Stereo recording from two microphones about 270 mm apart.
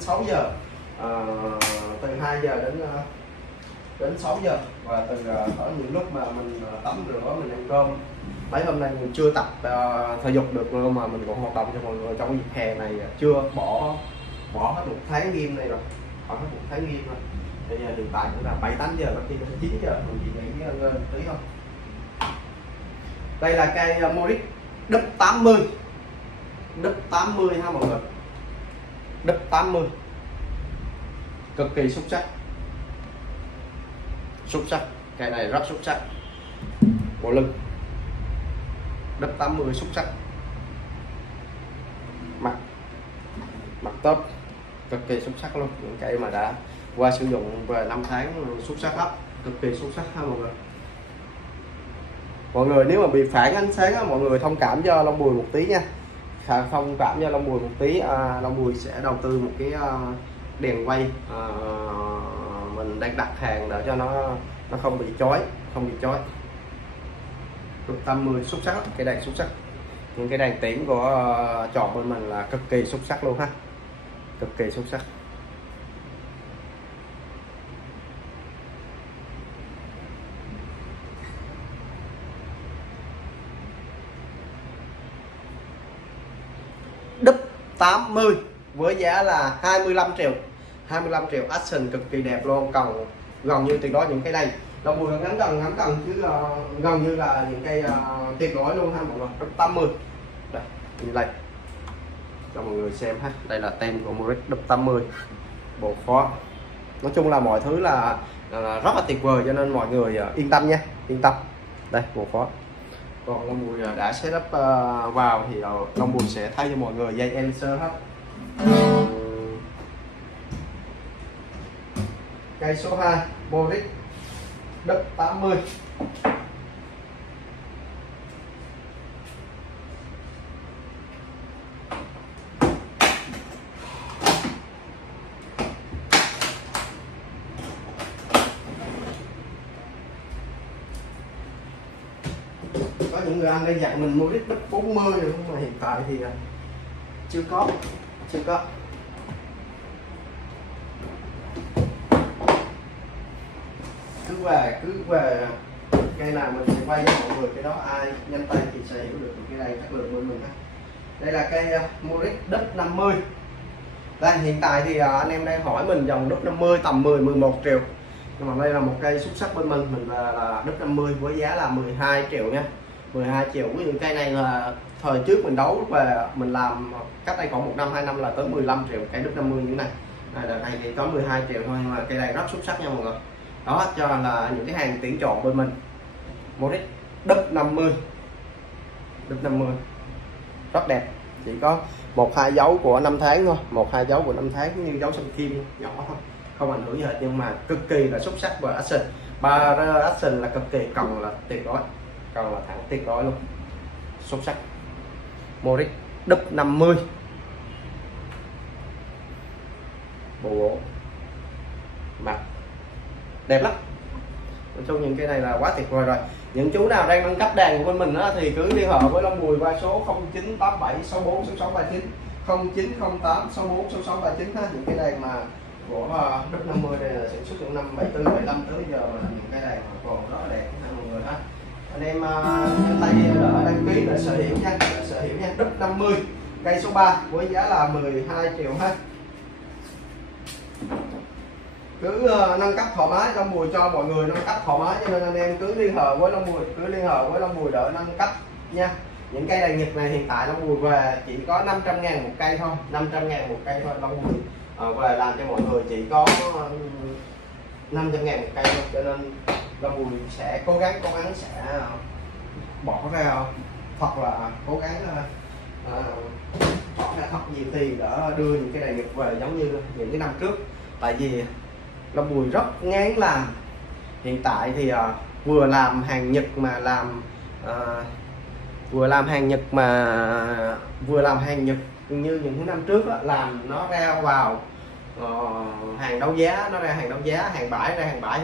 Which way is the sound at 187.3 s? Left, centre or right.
Centre.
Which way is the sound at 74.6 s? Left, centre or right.
Centre.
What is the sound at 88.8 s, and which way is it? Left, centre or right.
A man's voice, centre.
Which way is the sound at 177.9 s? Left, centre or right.
Centre.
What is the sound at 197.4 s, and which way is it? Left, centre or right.
Speech, centre.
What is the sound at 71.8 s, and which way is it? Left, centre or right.
Speech, centre.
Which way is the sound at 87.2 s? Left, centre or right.
Centre.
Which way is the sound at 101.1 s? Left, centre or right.
Centre.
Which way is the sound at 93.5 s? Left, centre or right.
Centre.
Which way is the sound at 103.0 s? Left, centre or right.
Centre.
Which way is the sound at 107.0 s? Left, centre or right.
Centre.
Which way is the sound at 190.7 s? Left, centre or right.
Centre.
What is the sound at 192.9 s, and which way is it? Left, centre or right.
Speech, centre.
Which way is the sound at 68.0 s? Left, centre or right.
Centre.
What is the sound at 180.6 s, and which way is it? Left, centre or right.
Speech, centre.